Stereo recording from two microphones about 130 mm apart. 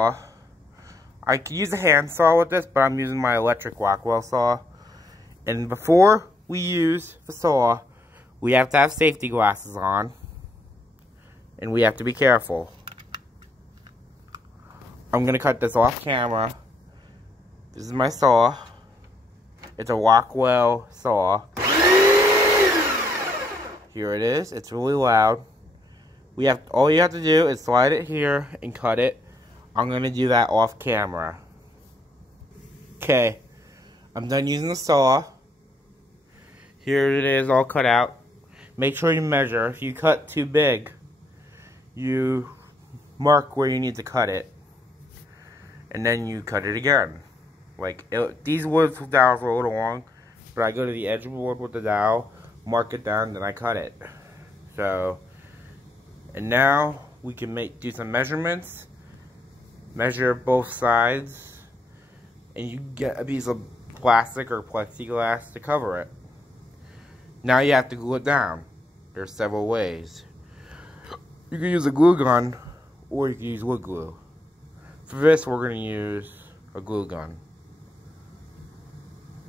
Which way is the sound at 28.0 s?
10° right (ahead or behind).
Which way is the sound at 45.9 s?
25° right (ahead or behind).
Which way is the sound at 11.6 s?
15° right (ahead or behind).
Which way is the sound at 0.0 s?
25° right (ahead or behind).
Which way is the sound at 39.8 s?
15° right (ahead or behind).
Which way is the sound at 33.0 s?
20° right (ahead or behind).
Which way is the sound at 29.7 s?
35° right (ahead or behind).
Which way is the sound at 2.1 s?
20° right (ahead or behind).